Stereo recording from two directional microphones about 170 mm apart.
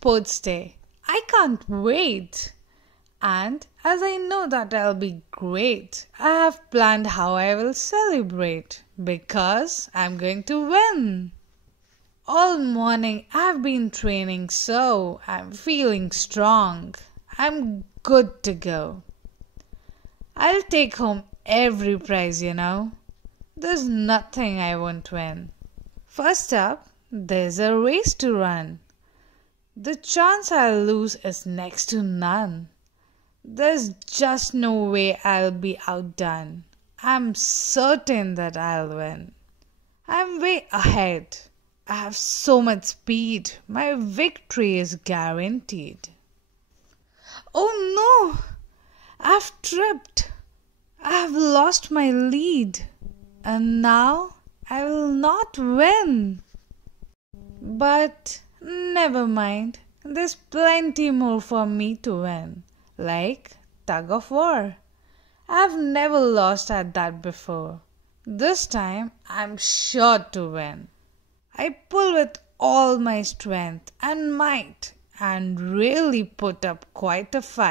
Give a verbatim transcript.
Sports Day. I can't wait. And as I know that I'll be great, I have planned how I will celebrate because I'm going to win. All morning I've been training, so I'm feeling strong. I'm good to go. I'll take home every prize, you know. There's nothing I won't win. First up, there's a race to run. The chance I'll lose is next to none. There's just no way I'll be outdone. I'm certain that I'll win. I'm way ahead. I have so much speed. My victory is guaranteed. Oh no! I've tripped. I've lost my lead. And now I will not win. But never mind. There's plenty more for me to win. Like tug of war. I've never lost at that before. This time I'm sure to win. I pull with all my strength and might and really put up quite a fight.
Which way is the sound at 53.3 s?
45° right (ahead or behind).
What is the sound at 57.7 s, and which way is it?
Speech, 40° right (ahead or behind).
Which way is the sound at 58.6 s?
30° right (ahead or behind).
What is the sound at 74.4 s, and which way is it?
A woman's voice, 45° right (ahead or behind).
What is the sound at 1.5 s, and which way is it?
A woman's voice, 25° right (ahead or behind).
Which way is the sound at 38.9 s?
45° right (ahead or behind).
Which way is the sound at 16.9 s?
35° right (ahead or behind).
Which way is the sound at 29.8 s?
35° right (ahead or behind).